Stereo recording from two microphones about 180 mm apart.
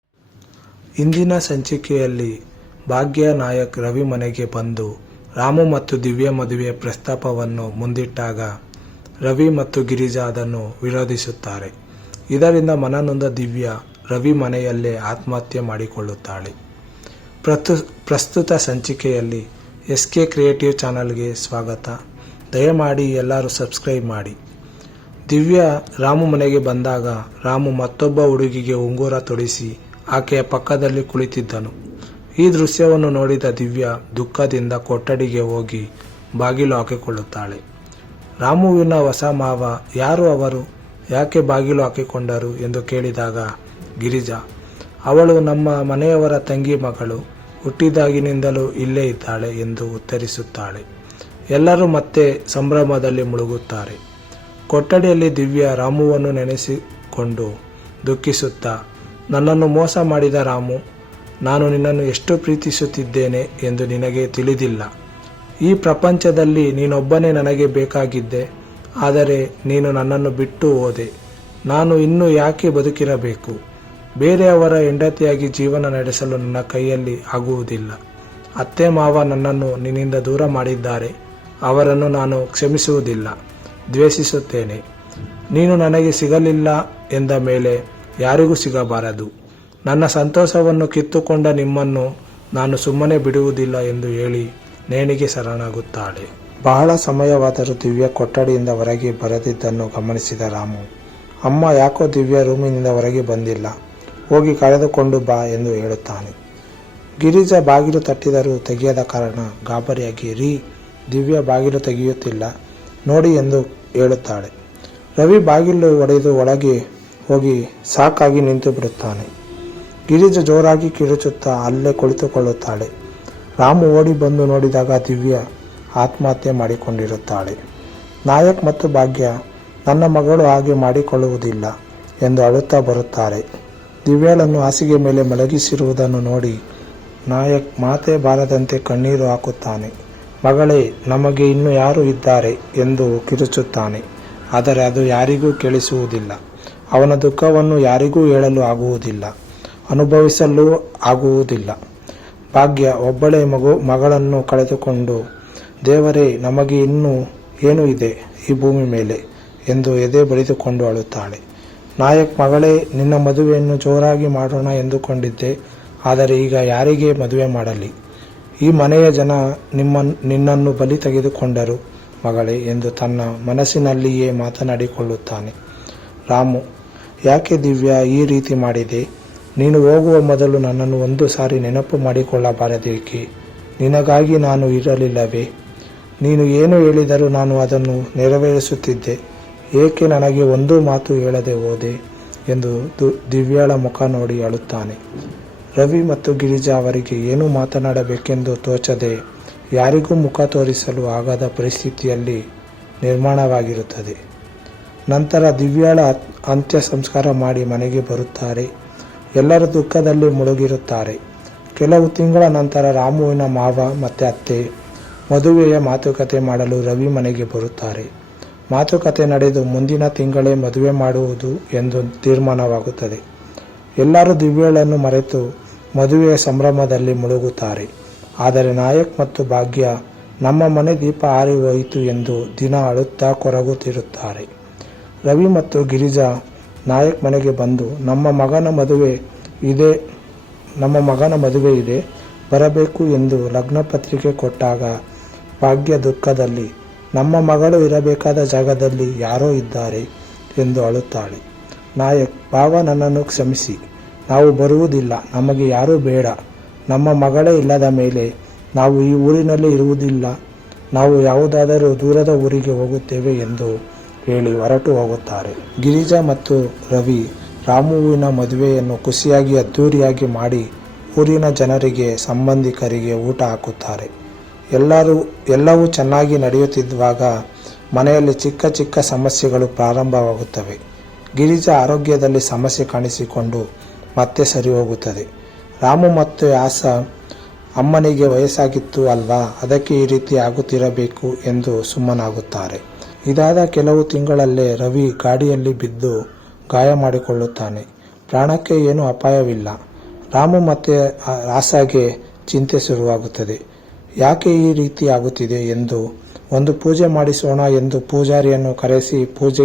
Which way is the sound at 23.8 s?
Centre (ahead or behind).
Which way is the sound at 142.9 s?
10° right (ahead or behind).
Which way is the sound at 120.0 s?
Centre (ahead or behind).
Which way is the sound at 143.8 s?
10° right (ahead or behind).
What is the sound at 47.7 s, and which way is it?
A man's voice, 5° right (ahead or behind).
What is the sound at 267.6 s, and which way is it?
A man's voice, 10° right (ahead or behind).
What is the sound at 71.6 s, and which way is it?
Speech, centre (ahead or behind).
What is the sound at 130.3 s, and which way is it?
A man's voice, 5° right (ahead or behind).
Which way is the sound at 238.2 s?
10° right (ahead or behind).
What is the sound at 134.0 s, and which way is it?
A man's voice, 5° right (ahead or behind).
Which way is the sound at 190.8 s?
10° right (ahead or behind).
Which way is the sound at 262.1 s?
10° right (ahead or behind).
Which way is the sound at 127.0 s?
5° right (ahead or behind).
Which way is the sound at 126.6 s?
20° right (ahead or behind).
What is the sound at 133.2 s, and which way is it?
Speech, 20° right (ahead or behind).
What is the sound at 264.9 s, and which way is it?
A man's voice, 5° left (ahead or behind).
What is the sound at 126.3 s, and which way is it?
A man's voice, centre (ahead or behind).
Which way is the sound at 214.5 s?
5° right (ahead or behind).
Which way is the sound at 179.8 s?
5° left (ahead or behind).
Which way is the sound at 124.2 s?
10° right (ahead or behind).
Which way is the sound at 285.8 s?
5° right (ahead or behind).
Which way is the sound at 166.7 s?
5° right (ahead or behind).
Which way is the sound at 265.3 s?
10° right (ahead or behind).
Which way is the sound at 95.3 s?
Centre (ahead or behind).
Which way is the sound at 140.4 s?
5° right (ahead or behind).